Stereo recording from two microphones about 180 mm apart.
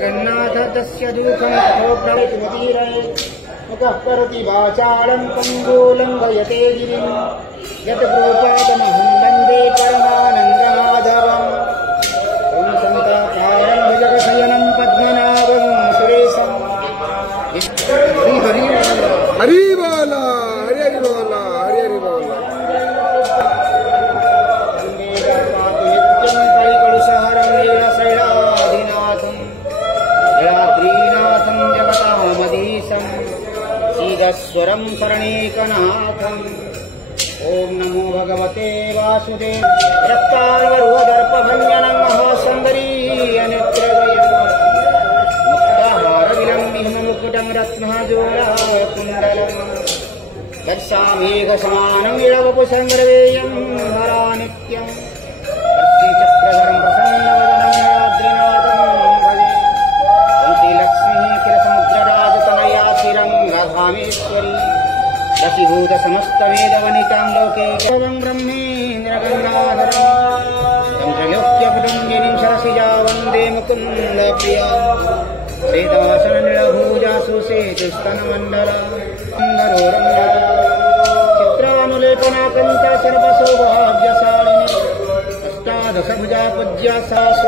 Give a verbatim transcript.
जगन्नाथस्य दुःखं तथोप्रवृतिमतीरये मुखः करोति वाचालं पङ्गुलङ्घयते गिरिं यत्कृपातमहं वन्दे परमानन्दमाधवम् ॐ सन्ताकारं भुजगशयनं पद्मनाभं सुरेशं हरि हरि हरि बोला हरि हरि बोला हरि हरि बोला स्वरं शरणीकनाथं ओम नमो भगवते वासुदेव रक्तारवरोदर्पभञ्जनं महासुन्दरीयनेत्रद्वयं मुक्ताहारविलम्बितं रत्नजोड़कुण्डलं दर्शामेघसमानं इळवपुसंग्रवेयं हरानित्यं लक्ष्मीचक्रधरं प्रसन्नवदनं याद्रिनाथं भजे वंशीलक्ष्मीः किलसमुद्रराजतनया श्रीरङ्गधामेश्वरी रसिभूत समस्त वेदवनितां लोके भवं ब्रह्मेन्द्र गंगाधरं चंद्रलोक्य कुटुम्बिनीं सरसिजा वन्दे मुकुन्द प्रिया वेदासन नीलभुजा सुसेतुस्तनमण्डला सुन्दरोरम्या चित्रानुलेपना कन्ता सर्वशोभाभ्यसारिणी अष्टादशभुजा पूज्या सा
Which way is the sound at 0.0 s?
50° left (ahead or behind).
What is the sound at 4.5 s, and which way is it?
Speech, 40° left (ahead or behind).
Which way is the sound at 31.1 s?
50° left (ahead or behind).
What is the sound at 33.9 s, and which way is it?
Music, 35° left (ahead or behind).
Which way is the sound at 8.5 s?
50° left (ahead or behind).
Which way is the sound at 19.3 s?
Centre (ahead or behind).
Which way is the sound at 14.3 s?
50° left (ahead or behind).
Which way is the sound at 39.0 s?
45° left (ahead or behind).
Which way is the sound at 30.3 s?
50° left (ahead or behind).